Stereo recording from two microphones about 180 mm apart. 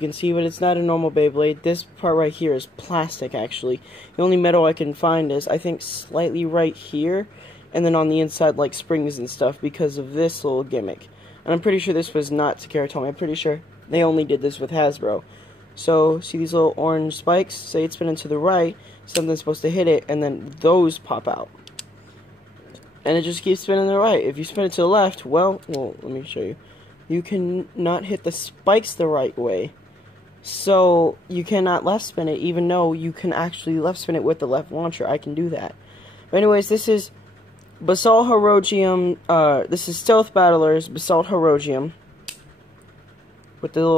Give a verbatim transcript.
You can see, but it's not a normal Beyblade. This part right here is plastic, actually. The only metal I can find is, I think, slightly right here, and then on the inside, like springs and stuff, because of this little gimmick. And I'm pretty sure this was not Takara Tomy. I'm pretty sure they only did this with Hasbro. So, see these little orange spikes? Say it's spinning to the right, something's supposed to hit it, and then those pop out. And it just keeps spinning to the right. If you spin it to the left, well, well, let me show you. You cannot hit the spikes the right way. So, you cannot left spin it, even though you can actually left spin it with the left launcher. I can do that. But anyways, this is Basalt Herogium, uh, this is Stealth Battlers, Basalt Herogium, with the little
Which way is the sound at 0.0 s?
30° left (ahead or behind).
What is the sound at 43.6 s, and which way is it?
Speech, 25° left (ahead or behind).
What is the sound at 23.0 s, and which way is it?
Speech, 30° left (ahead or behind).